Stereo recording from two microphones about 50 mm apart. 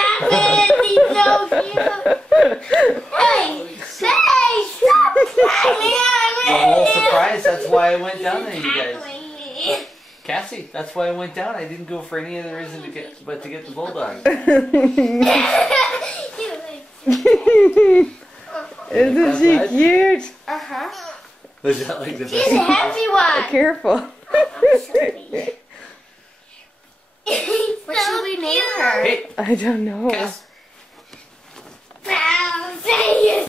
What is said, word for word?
He's so cute. Hey, hey, stop tackling at me. The whole surprise, that's why I went down there, you guys. Cassie, that's why I went down. I didn't go for any other reason to get, but to get the bulldog. Isn't she cute? Uh-huh. Was that like the best? She's a heavy one. Careful. What so should we name her? Hey. I don't know. Cass.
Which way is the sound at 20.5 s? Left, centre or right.
Centre.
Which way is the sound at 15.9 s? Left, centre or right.
Centre.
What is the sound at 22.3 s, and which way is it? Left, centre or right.
A child's voice, centre.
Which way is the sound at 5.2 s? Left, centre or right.
Centre.